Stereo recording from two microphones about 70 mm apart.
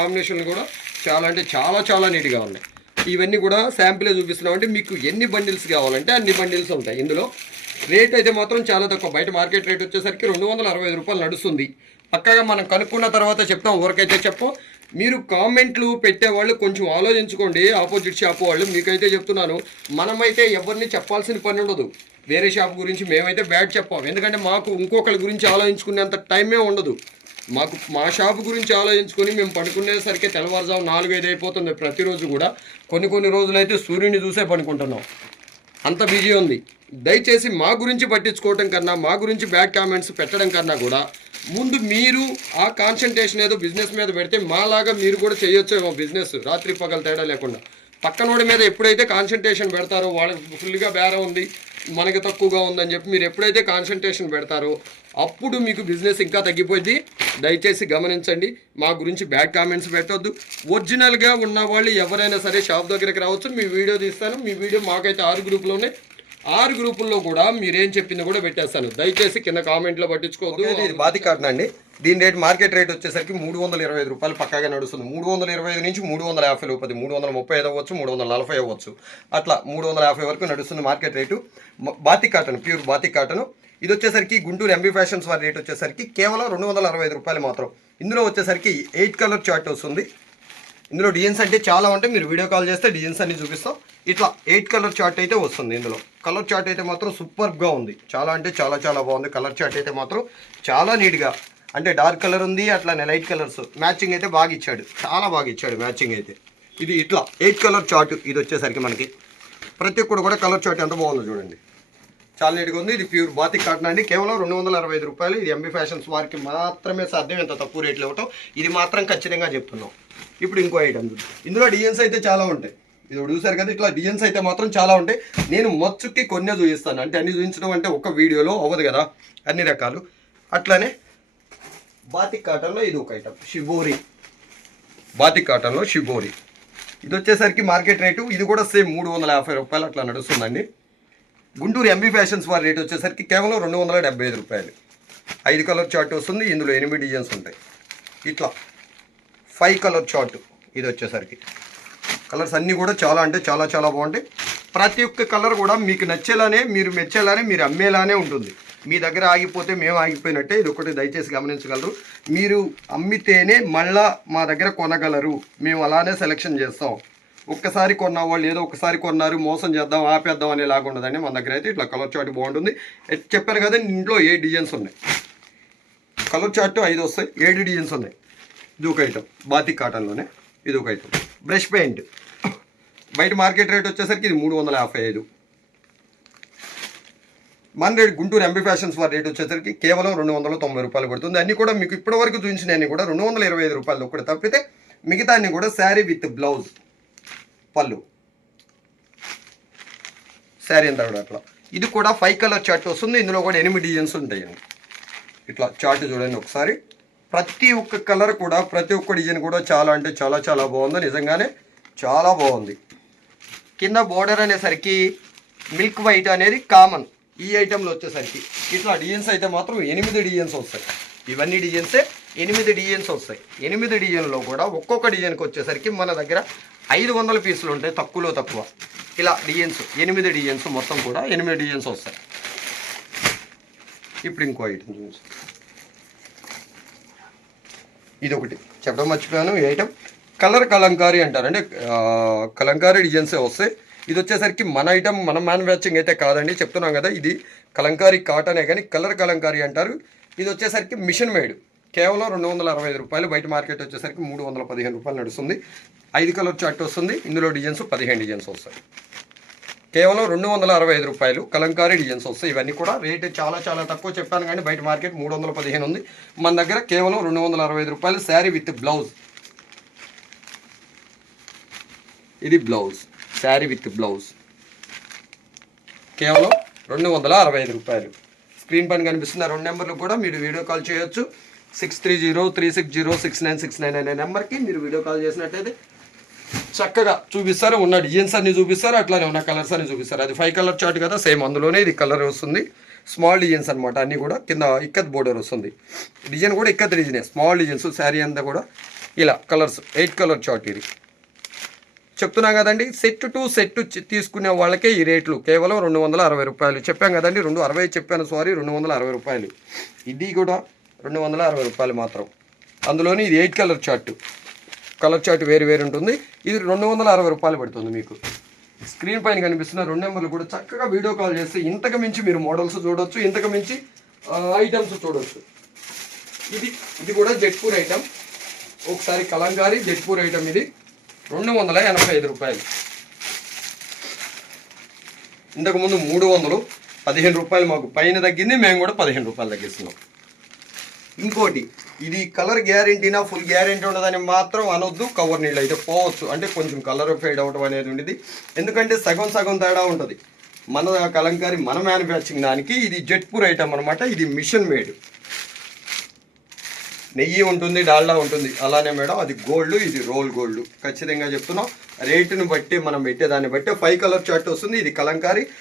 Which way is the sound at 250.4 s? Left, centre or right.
Left.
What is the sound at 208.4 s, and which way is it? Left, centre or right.
Speech, left.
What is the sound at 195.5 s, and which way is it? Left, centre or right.
Speech, centre.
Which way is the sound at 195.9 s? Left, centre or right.
Centre.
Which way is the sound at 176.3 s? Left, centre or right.
Left.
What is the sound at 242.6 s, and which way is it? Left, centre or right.
Speech, left.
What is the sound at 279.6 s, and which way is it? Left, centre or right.
Speech, left.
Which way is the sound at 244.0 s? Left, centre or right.
Left.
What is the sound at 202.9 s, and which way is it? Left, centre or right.
A man's voice, left.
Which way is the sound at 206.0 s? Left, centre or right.
Left.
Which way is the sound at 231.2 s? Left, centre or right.
Left.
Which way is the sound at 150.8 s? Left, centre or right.
Left.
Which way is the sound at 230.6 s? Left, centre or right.
Left.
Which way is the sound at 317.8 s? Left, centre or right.
Centre.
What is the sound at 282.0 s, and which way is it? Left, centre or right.
Speech, centre.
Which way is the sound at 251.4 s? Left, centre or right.
Left.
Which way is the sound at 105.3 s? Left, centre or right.
Left.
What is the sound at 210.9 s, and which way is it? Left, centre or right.
Speech, left.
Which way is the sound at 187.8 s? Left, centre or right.
Left.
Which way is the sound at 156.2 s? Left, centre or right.
Centre.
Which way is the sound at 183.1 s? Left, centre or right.
Left.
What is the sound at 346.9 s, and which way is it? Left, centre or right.
Speech, centre.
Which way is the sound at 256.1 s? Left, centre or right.
Centre.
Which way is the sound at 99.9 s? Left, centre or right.
Left.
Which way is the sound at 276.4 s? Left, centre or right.
Centre.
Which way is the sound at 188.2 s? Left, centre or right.
Left.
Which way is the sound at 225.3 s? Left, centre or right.
Left.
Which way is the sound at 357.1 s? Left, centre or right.
Centre.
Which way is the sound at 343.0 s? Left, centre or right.
Left.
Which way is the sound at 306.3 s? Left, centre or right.
Left.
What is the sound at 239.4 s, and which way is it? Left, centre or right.
Speech, centre.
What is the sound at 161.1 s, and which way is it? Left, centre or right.
Speech, left.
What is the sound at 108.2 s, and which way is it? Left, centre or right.
Speech, centre.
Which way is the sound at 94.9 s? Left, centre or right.
Left.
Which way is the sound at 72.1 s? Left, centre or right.
Left.